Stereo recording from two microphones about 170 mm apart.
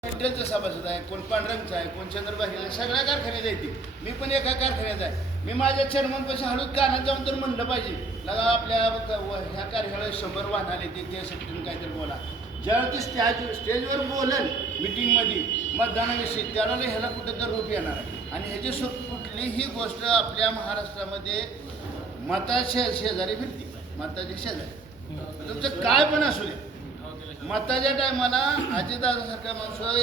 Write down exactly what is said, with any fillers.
इंटरेनचा सभासद आहे, कोण पांढरंगचा आहे, कोण चंद्रभागेला, सगळ्या कारखान्यात येते. मी पण एका कारखान्यात आहे. मी माझ्या चेअरमनपाशी हळू कानात जाऊन तर म्हणलं पाहिजे लगा आपल्या ह्या कार्यालयात शंभर वाहन आले ते त्यासाठी तुम्ही काहीतरी बोला. ज्यावेळेला ती स्टॅज स्टेजवर बोलेल मिटिंगमध्ये मतदानाविषयी त्यावेळेला ह्याला कुठं तर रूप येणार. आणि ह्याची सु कुठलीही गोष्ट आपल्या महाराष्ट्रामध्ये मताशे शेजारी फिरते, मताच्या शेजारी तुमचं काय पण असू दे. मताच्या टायमाला अजितदादासारखा माणूस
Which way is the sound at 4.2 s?
35° left (ahead or behind).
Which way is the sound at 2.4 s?
Centre (ahead or behind).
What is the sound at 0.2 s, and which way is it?
Speech, 35° left (ahead or behind).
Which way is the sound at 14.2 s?
20° right (ahead or behind).